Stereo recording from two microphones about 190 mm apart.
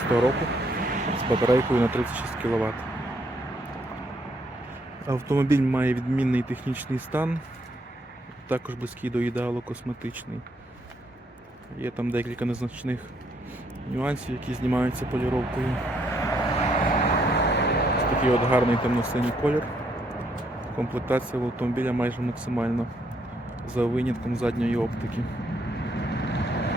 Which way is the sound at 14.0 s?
5° right (ahead or behind).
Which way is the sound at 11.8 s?
10° right (ahead or behind).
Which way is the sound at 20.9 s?
10° right (ahead or behind).